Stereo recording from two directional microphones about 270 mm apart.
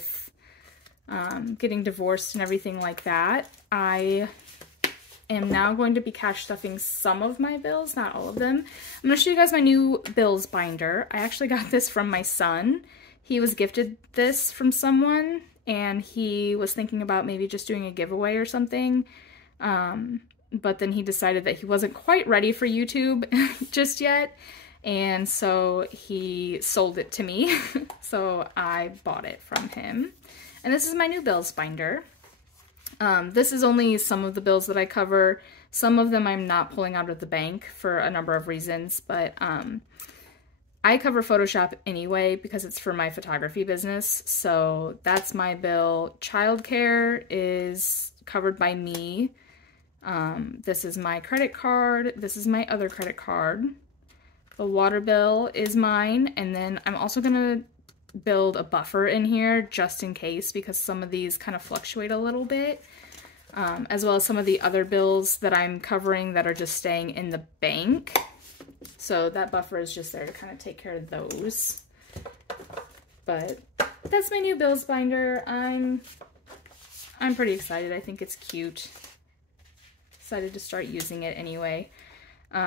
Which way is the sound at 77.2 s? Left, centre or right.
Left.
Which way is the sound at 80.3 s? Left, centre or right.
Left.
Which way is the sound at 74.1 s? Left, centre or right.
Left.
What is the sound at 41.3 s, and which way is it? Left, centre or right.
Speech, left.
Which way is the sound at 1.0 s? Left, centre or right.
Left.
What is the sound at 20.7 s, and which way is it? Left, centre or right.
Speech, left.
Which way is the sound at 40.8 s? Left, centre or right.
Left.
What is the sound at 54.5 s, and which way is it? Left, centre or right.
Speech, left.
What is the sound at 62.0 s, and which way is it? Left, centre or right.
Speech, left.